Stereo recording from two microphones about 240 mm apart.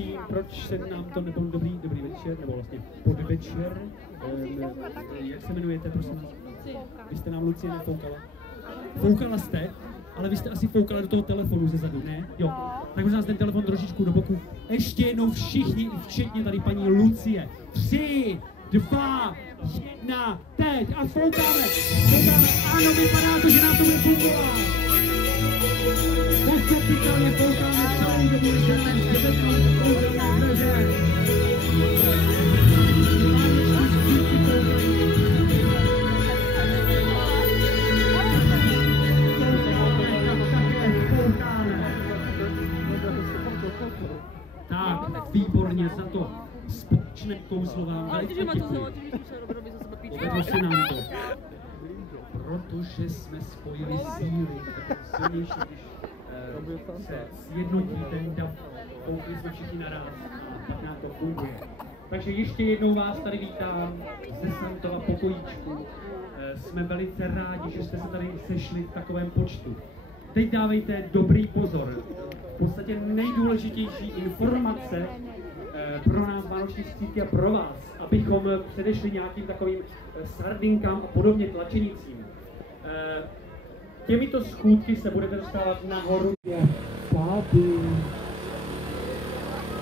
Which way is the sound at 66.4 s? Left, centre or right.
Left.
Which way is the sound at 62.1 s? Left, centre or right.
Left.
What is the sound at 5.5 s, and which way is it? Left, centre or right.
Speech, left.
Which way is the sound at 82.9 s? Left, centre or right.
Left.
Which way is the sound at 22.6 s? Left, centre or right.
Left.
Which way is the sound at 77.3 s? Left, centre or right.
Left.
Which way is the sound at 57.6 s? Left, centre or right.
Left.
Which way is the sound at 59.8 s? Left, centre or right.
Left.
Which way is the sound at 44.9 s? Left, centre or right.
Left.